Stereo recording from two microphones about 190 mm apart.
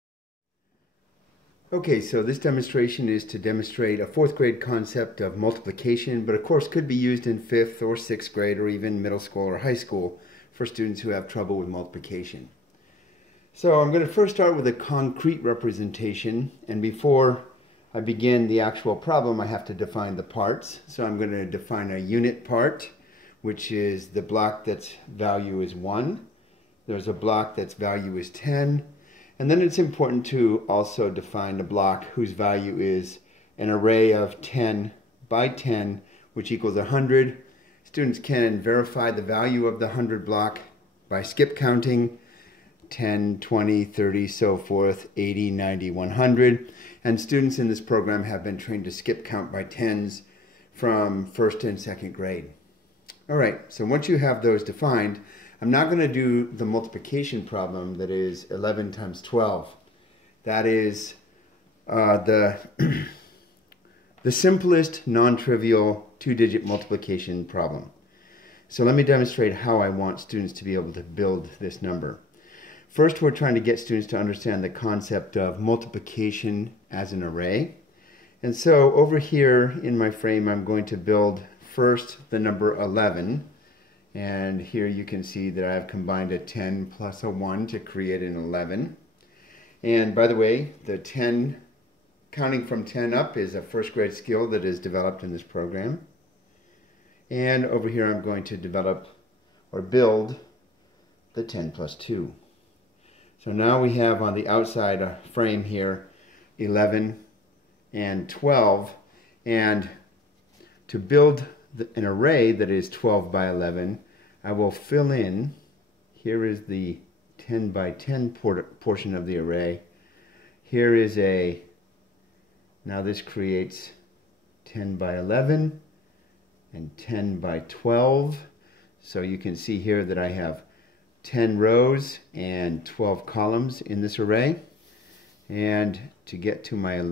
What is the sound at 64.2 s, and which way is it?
A man's voice, 50° left (ahead or behind).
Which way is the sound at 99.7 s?
20° left (ahead or behind).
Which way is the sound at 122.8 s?
50° left (ahead or behind).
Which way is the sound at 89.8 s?
40° left (ahead or behind).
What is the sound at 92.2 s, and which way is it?
Speech, 55° left (ahead or behind).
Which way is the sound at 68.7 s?
50° left (ahead or behind).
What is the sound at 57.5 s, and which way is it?
Speech, 25° left (ahead or behind).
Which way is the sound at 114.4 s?
55° left (ahead or behind).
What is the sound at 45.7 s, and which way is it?
A man's voice, 45° left (ahead or behind).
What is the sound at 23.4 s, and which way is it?
Speech, 45° left (ahead or behind).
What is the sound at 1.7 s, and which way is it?
Speech, 45° left (ahead or behind).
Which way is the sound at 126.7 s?
50° left (ahead or behind).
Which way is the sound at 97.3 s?
45° left (ahead or behind).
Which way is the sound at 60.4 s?
40° left (ahead or behind).